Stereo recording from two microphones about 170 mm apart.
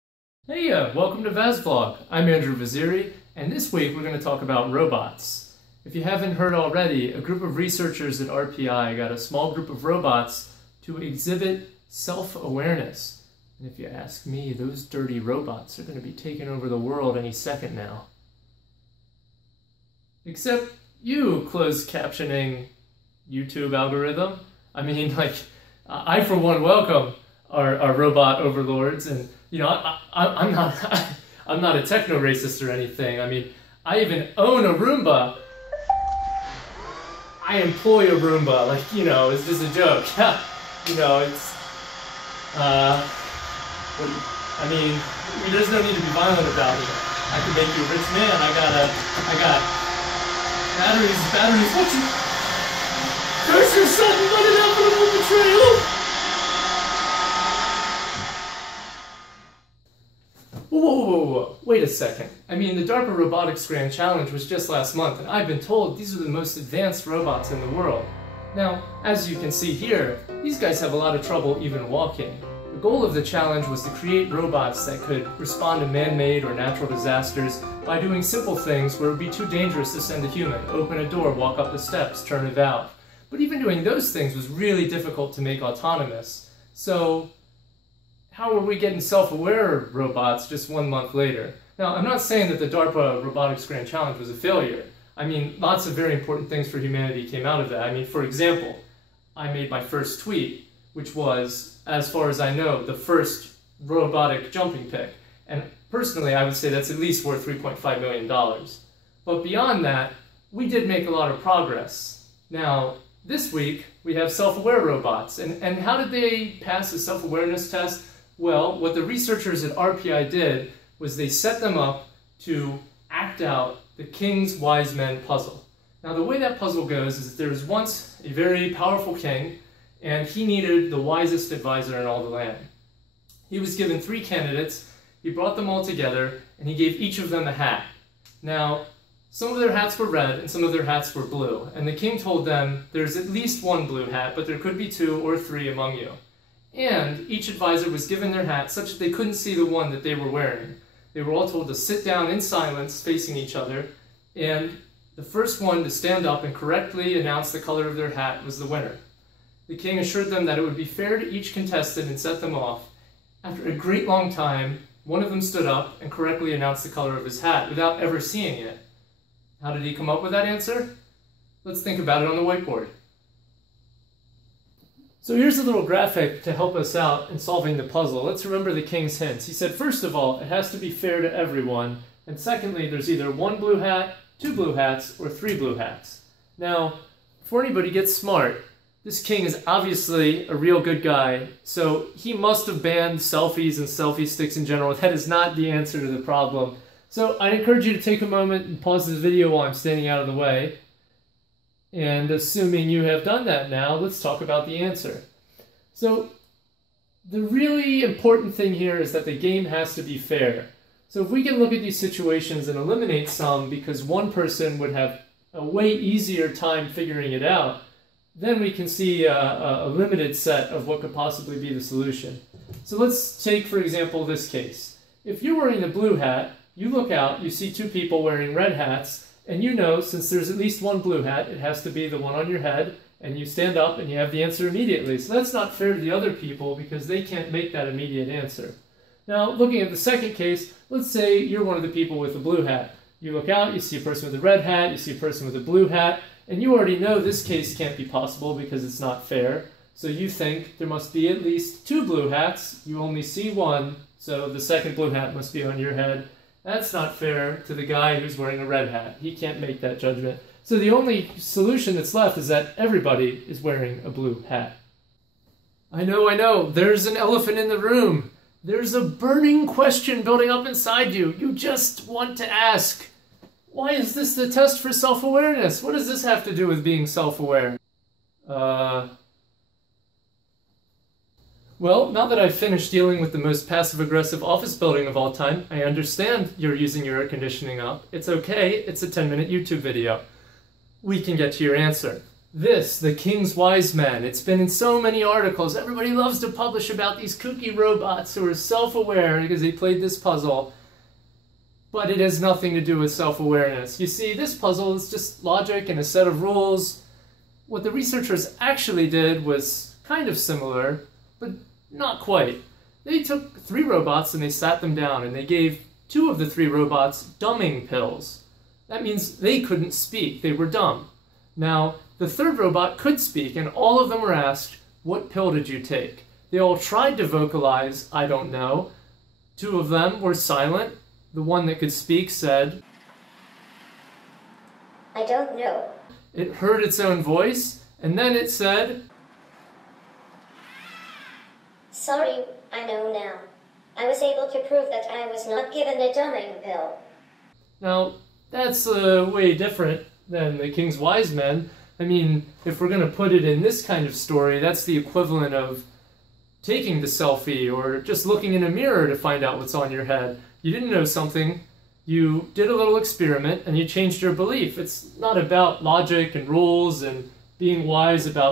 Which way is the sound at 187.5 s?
10° left (ahead or behind).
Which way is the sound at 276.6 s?
15° right (ahead or behind).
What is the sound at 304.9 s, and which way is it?
Speech, 20° right (ahead or behind).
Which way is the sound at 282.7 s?
10° right (ahead or behind).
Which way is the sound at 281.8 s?
25° right (ahead or behind).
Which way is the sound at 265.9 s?
10° right (ahead or behind).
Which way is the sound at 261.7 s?
45° left (ahead or behind).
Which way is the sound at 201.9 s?
55° left (ahead or behind).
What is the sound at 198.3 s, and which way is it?
Speech, 55° left (ahead or behind).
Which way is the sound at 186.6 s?
20° left (ahead or behind).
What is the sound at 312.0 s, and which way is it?
Speech, 10° right (ahead or behind).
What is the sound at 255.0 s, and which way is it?
Speech, 40° left (ahead or behind).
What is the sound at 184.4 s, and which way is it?
Speech, 25° left (ahead or behind).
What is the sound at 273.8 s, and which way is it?
Speech, 15° right (ahead or behind).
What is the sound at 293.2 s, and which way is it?
Speech, 20° right (ahead or behind).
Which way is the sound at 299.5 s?
20° right (ahead or behind).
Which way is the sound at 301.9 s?
15° right (ahead or behind).